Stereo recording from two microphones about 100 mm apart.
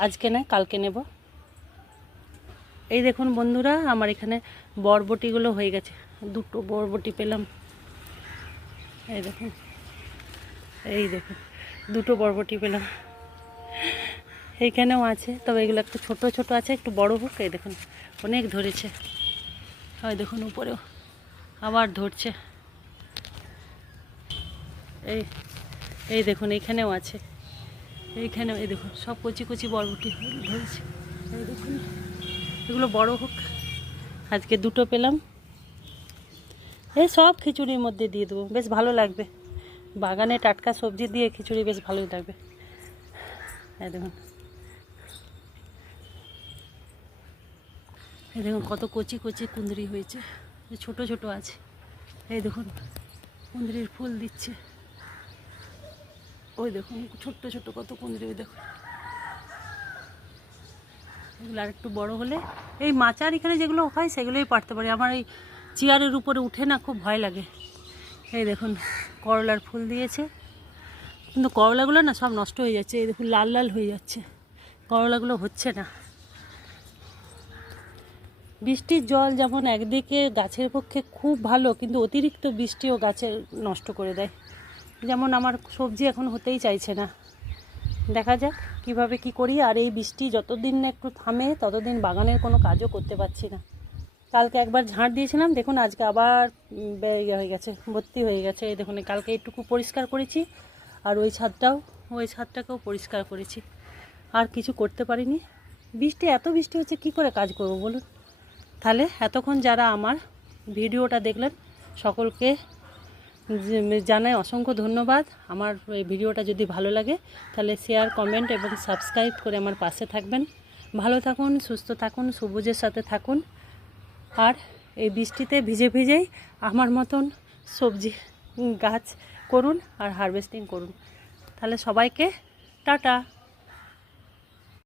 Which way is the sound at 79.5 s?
55° right (ahead or behind).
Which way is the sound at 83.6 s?
25° right (ahead or behind).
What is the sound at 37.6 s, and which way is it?
Speech, 90° right.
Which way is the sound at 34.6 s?
60° right (ahead or behind).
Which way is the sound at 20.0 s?
5° left (ahead or behind).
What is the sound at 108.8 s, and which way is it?
Speech, 25° right (ahead or behind).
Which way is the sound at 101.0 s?
35° right (ahead or behind).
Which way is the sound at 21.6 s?
5° left (ahead or behind).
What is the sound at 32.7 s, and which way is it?
Speech, 35° left (ahead or behind).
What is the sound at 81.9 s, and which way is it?
A woman's voice, 70° right (ahead or behind).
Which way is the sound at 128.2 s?
35° right (ahead or behind).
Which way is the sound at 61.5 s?
10° right (ahead or behind).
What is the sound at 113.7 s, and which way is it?
Speech, 40° right (ahead or behind).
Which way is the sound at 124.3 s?
50° right (ahead or behind).